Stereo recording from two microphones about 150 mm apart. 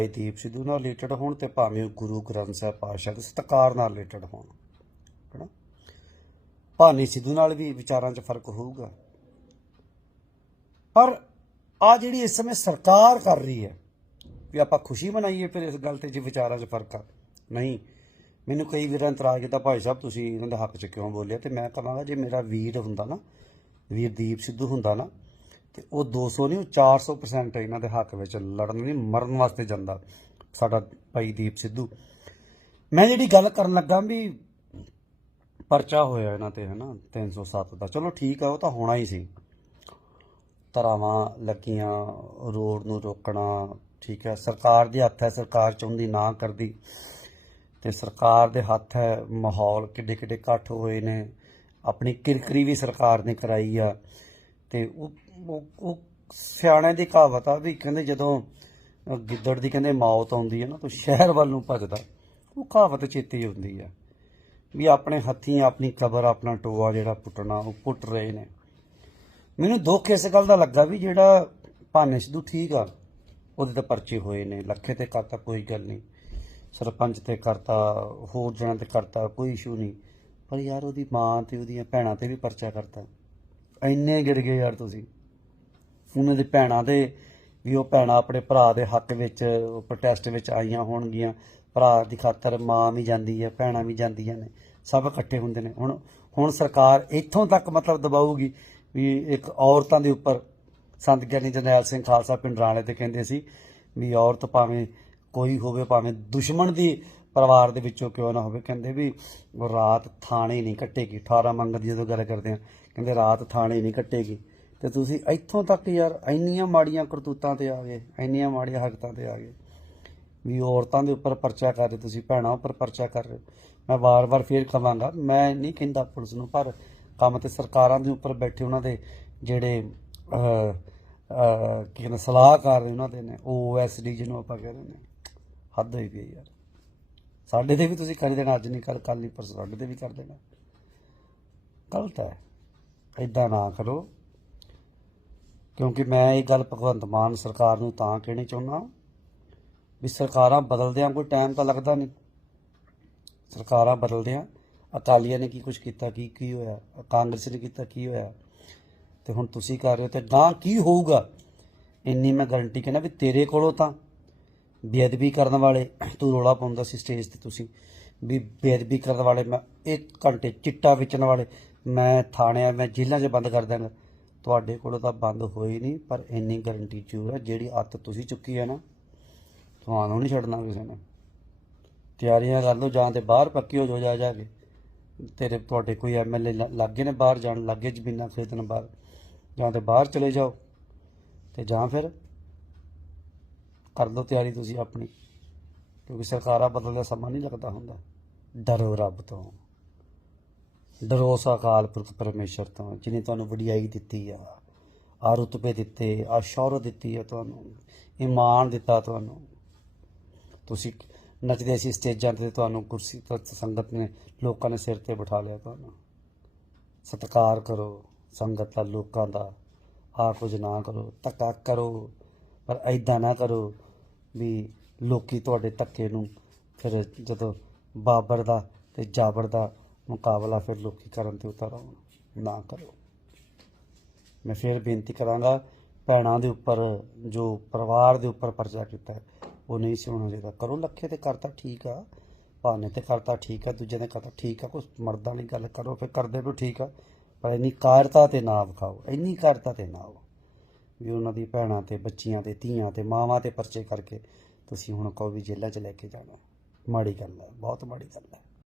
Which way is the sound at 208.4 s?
40° right (ahead or behind).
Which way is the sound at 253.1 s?
40° right (ahead or behind).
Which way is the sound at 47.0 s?
20° right (ahead or behind).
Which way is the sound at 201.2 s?
15° right (ahead or behind).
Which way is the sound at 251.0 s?
35° right (ahead or behind).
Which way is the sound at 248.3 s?
40° right (ahead or behind).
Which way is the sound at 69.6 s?
20° right (ahead or behind).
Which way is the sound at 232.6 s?
10° right (ahead or behind).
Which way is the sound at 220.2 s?
40° right (ahead or behind).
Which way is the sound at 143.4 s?
40° right (ahead or behind).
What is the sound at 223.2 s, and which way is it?
Speech, 40° right (ahead or behind).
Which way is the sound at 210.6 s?
15° right (ahead or behind).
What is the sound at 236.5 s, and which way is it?
Speech, 25° right (ahead or behind).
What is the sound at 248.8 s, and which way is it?
Speech, 15° right (ahead or behind).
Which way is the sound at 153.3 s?
15° right (ahead or behind).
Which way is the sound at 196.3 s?
40° right (ahead or behind).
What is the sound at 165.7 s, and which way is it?
Speech, 15° right (ahead or behind).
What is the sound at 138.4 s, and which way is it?
Speech, 15° right (ahead or behind).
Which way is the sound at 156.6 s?
40° right (ahead or behind).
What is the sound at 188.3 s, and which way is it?
Speech, 20° right (ahead or behind).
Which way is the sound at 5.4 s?
20° right (ahead or behind).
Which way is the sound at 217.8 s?
20° right (ahead or behind).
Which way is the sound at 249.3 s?
45° right (ahead or behind).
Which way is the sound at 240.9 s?
15° right (ahead or behind).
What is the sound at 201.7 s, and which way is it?
Speech, 40° right (ahead or behind).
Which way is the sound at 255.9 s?
20° right (ahead or behind).